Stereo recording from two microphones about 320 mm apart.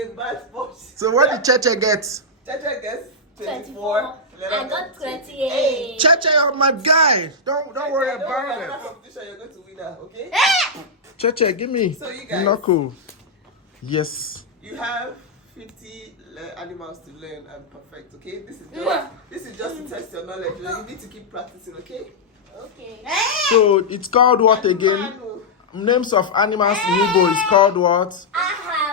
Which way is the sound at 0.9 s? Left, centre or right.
Centre.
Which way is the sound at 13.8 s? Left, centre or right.
Left.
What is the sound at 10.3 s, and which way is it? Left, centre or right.
A woman's voice, centre.